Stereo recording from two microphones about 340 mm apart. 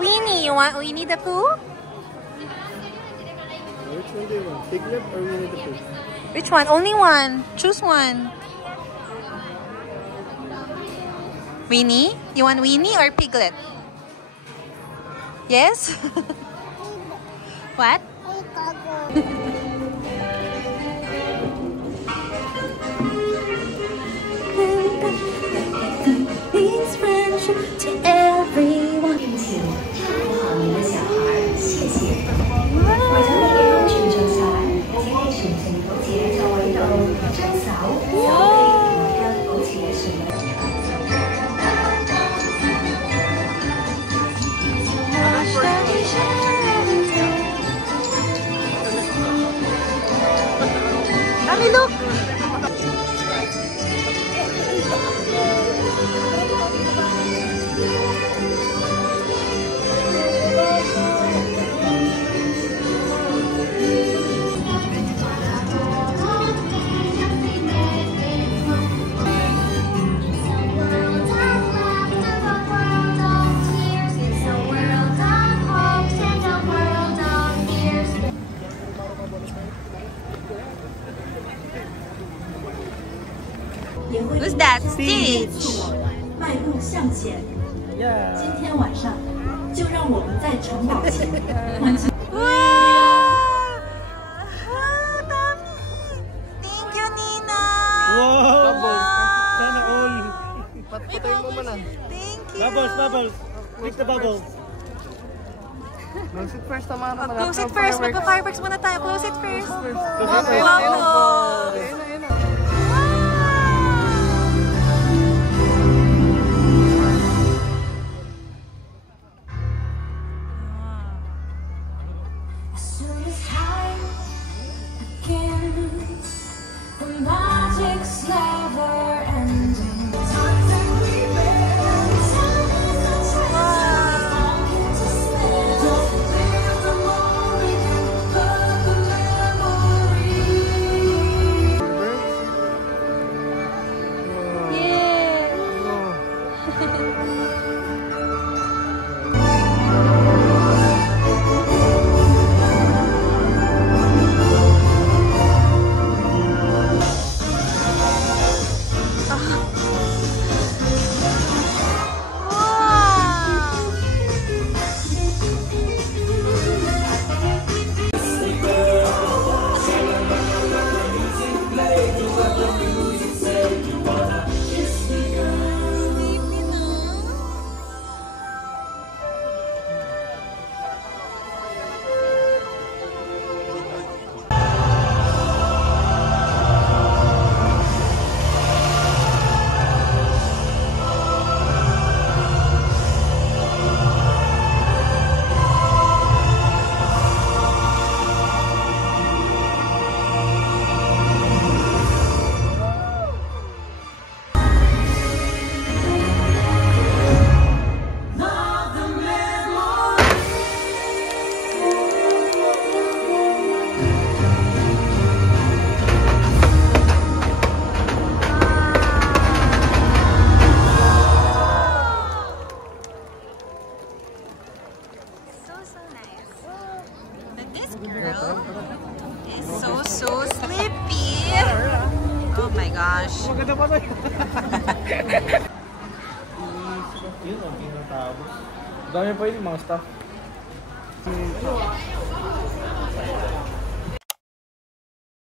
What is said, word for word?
Winnie, you want Winnie the Pooh? Which one do you want? Piglet or Winnie the Pooh? Which one? Only one. Choose one. Winnie? You want Winnie or Piglet? Yes? What? Means friendship to everyone. Mommy, look! Who's that? Stitch. Yeah. Thank you, Nina. Wow. Sana all. Patay mo man ah. Thank you. Bubbles, bubbles. Make the bubbles. Close it first, tama naman. Close it first. Magpa-fireworks muna tayo. Close it first. Bubbles. Dami pa yun mga staff.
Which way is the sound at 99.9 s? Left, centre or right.
Right.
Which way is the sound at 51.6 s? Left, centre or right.
Centre.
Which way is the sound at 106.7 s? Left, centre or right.
Centre.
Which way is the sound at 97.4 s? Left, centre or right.
Centre.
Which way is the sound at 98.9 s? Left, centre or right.
Centre.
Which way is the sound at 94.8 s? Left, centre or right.
Centre.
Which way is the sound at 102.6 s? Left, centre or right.
Right.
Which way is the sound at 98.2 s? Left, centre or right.
Right.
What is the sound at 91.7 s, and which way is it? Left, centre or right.
Music, centre.